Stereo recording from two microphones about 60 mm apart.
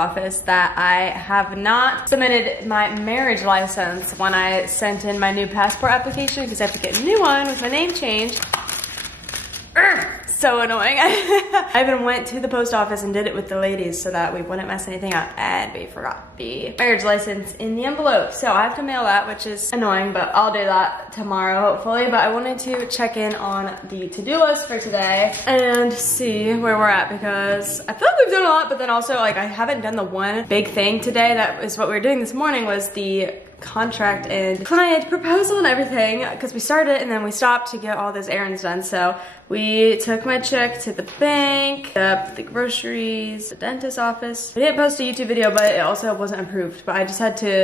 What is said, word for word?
office that I have not submitted my marriage license when I sent in my new passport application because I have to get a new one with my name changed. Urgh, so annoying. I even went to the post office and did it with the ladies so that we wouldn't mess anything up, and we forgot the marriage license in the envelope. So I have to mail that, which is annoying, but I'll do that tomorrow hopefully. But I wanted to check in on the to-do list for today and see where we're at, because I feel like we've done a lot, but then also like I haven't done the one big thing today that is what we were doing this morning, was the contract and client proposal and everything, because we started and then we stopped to get all those errands done. So we took my check to the bank, up the groceries, the dentist office. We didn't post a YouTube video, but it also wasn't approved, but I just had to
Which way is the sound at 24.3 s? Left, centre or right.
Left.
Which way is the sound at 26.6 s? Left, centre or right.
Centre.